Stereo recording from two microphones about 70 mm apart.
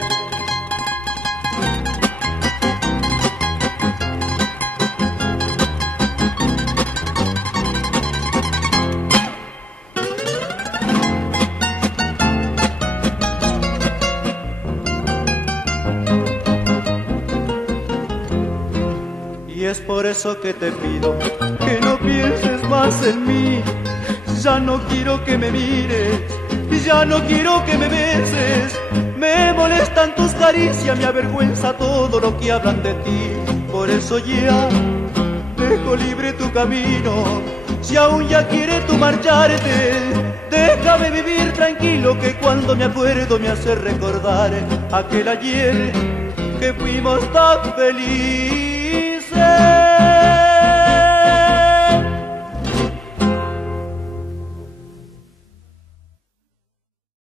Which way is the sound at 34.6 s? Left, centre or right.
Centre.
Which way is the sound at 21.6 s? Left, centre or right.
Centre.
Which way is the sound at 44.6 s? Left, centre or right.
Centre.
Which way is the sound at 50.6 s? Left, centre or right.
Left.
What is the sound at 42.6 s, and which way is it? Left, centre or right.
A man's voice, centre.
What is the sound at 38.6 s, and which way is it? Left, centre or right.
Music, centre.